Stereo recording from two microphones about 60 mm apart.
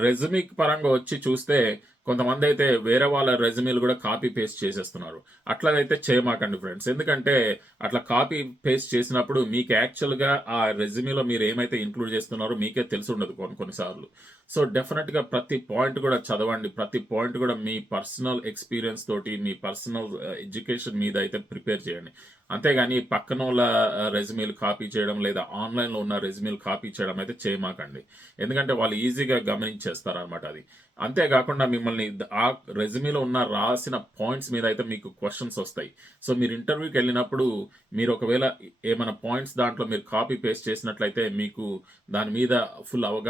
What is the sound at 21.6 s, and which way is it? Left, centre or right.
Speech, right.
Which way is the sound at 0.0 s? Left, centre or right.
Right.